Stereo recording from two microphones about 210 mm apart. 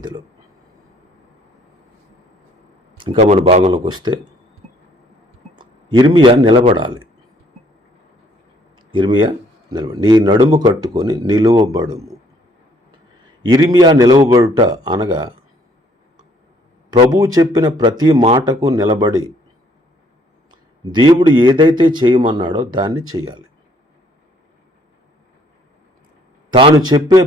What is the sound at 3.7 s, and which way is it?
Speech, 20° right (ahead or behind).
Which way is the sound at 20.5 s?
20° right (ahead or behind).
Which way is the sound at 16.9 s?
15° right (ahead or behind).